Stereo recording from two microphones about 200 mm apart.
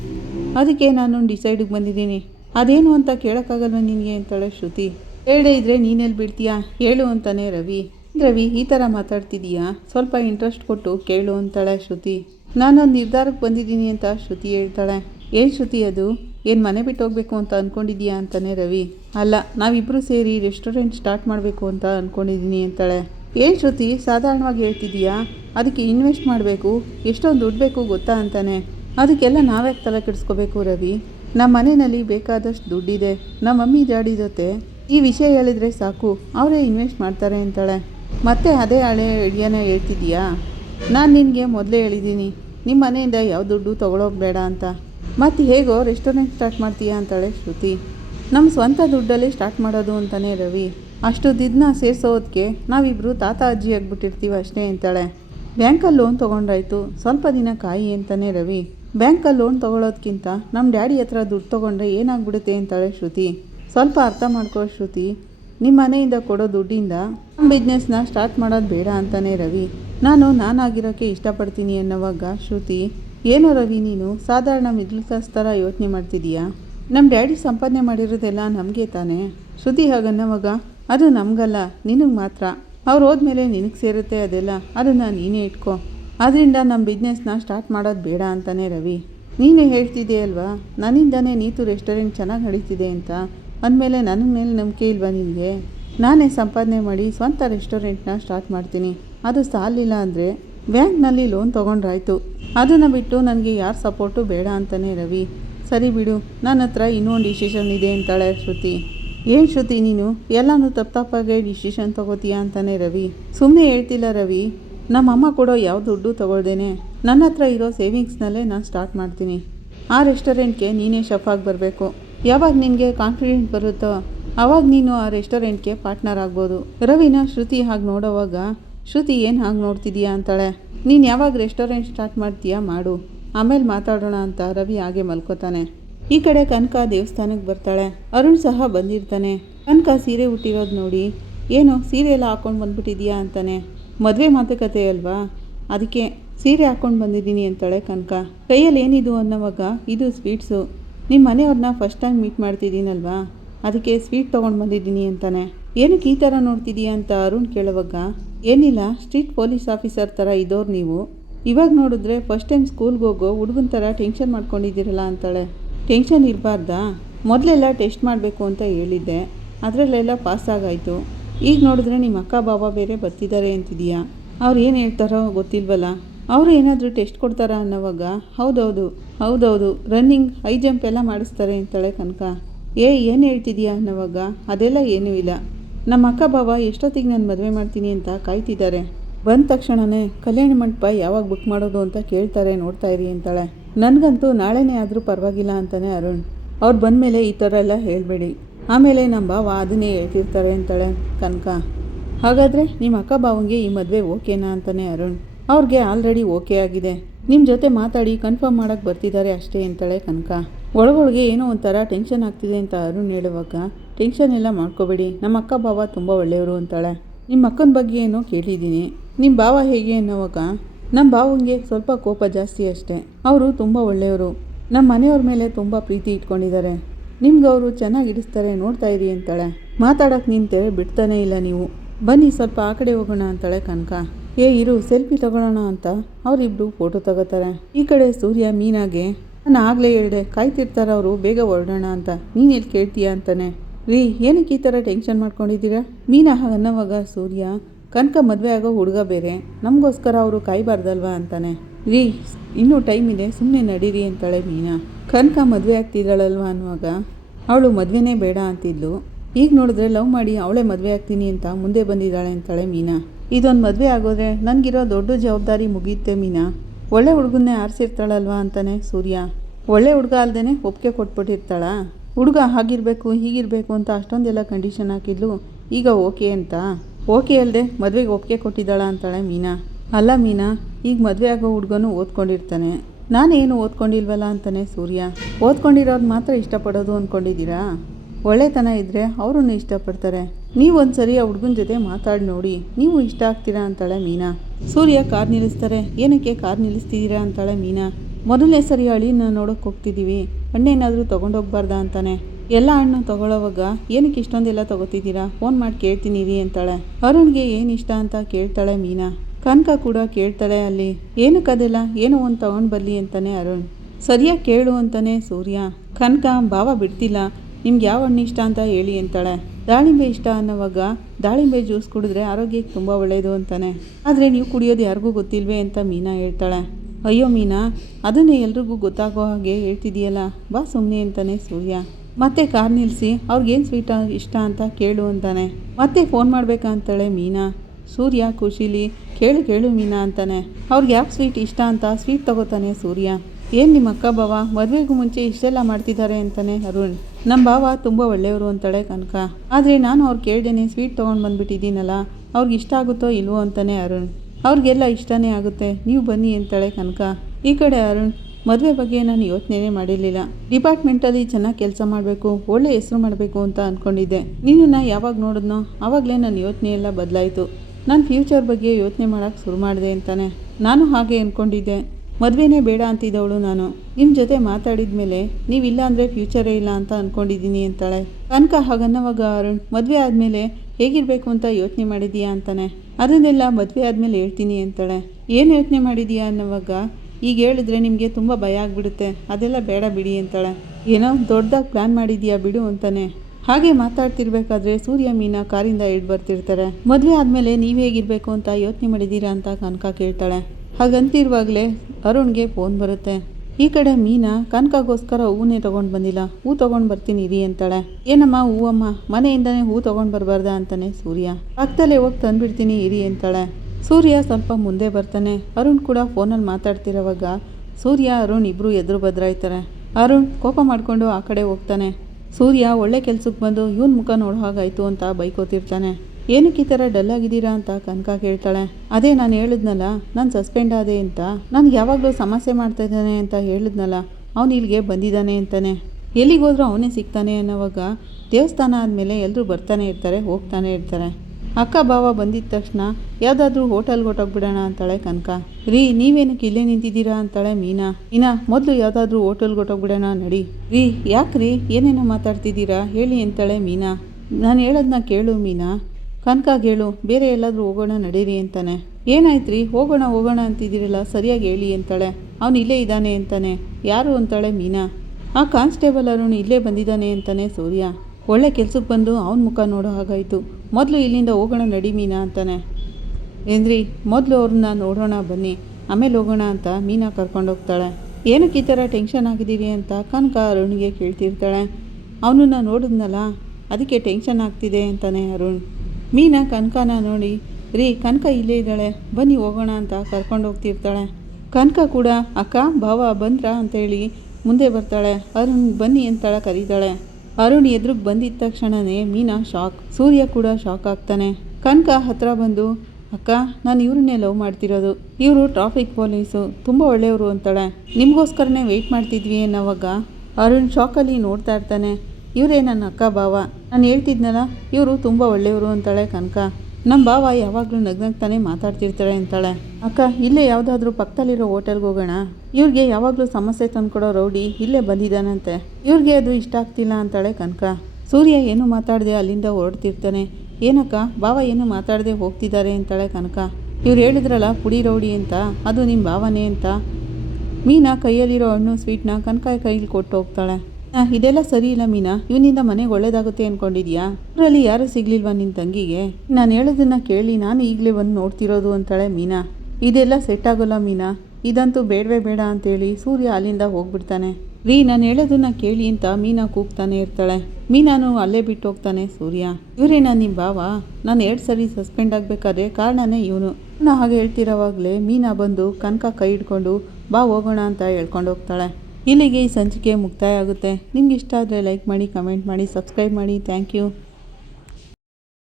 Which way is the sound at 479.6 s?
25° right (ahead or behind).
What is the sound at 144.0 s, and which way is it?
A woman's voice, 30° right (ahead or behind).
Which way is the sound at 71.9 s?
20° right (ahead or behind).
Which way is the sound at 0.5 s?
25° right (ahead or behind).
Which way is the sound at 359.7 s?
25° right (ahead or behind).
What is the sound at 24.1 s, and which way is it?
A woman's voice, 20° right (ahead or behind).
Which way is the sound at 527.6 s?
25° right (ahead or behind).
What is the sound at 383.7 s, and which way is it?
A woman's voice, 25° right (ahead or behind).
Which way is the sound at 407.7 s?
25° right (ahead or behind).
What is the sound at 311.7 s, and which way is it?
A woman's voice, 25° right (ahead or behind).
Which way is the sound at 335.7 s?
25° right (ahead or behind).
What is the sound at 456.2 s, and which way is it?
A woman's voice, 25° right (ahead or behind).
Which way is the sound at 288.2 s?
20° right (ahead or behind).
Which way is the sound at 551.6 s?
20° right (ahead or behind).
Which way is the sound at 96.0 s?
20° right (ahead or behind).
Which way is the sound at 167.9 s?
30° right (ahead or behind).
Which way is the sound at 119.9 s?
25° right (ahead or behind).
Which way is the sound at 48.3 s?
20° right (ahead or behind).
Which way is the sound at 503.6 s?
25° right (ahead or behind).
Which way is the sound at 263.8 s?
20° right (ahead or behind).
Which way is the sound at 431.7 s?
20° right (ahead or behind).